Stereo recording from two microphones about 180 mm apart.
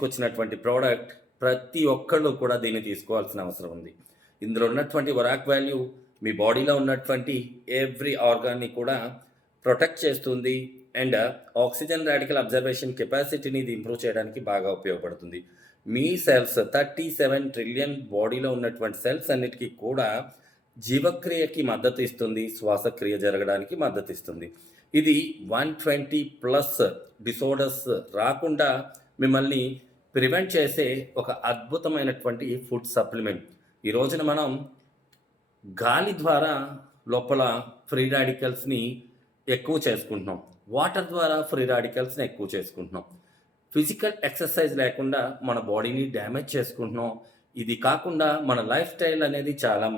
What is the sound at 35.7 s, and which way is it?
Speech, 15° right (ahead or behind).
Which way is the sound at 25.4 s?
15° right (ahead or behind).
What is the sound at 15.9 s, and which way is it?
Speech, 20° right (ahead or behind).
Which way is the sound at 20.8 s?
15° right (ahead or behind).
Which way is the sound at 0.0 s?
15° right (ahead or behind).